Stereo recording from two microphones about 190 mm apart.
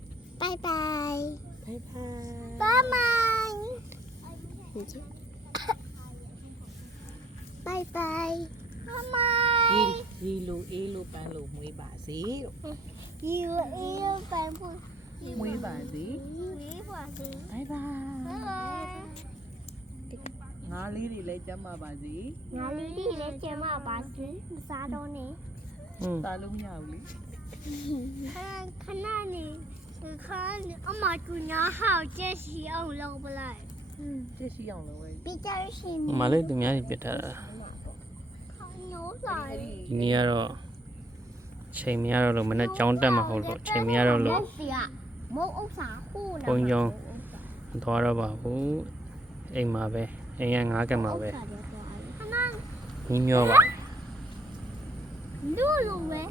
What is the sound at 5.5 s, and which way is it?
Throat clearing, 20° right (ahead or behind).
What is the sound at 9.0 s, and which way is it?
Child singing, 30° right (ahead or behind).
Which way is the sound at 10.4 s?
25° right (ahead or behind).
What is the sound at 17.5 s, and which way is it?
A child's voice, 10° right (ahead or behind).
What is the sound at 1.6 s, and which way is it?
A child's voice, 20° right (ahead or behind).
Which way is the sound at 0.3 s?
25° left (ahead or behind).